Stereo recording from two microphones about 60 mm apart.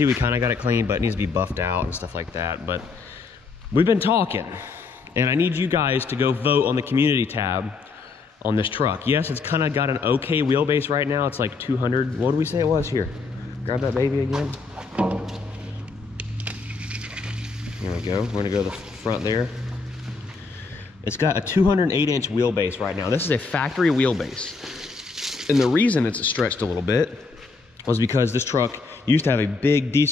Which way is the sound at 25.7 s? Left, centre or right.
Left.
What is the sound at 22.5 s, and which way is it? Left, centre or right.
A man's voice, left.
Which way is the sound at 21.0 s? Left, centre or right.
Left.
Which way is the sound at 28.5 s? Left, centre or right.
Right.